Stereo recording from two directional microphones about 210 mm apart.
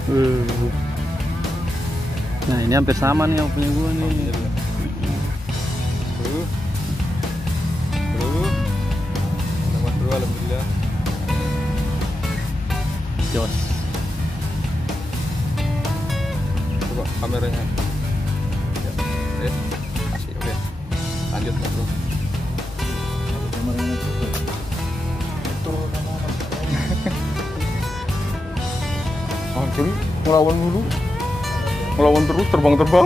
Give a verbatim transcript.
Hmm. Nah ini hampir sama nih yang punya gua nih. Bro, bro, nomor bro, alhamdulillah. Jos. Coba kameranya. Ya, eh, kasih, oke. Lanjut mas bro. Kameranya tuh. Itu nama mas. Langsung melawan dulu. Melawan terus terbang-terbang.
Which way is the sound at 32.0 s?
Centre (ahead or behind).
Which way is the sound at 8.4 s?
Centre (ahead or behind).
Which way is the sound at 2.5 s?
15° right (ahead or behind).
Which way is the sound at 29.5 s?
Centre (ahead or behind).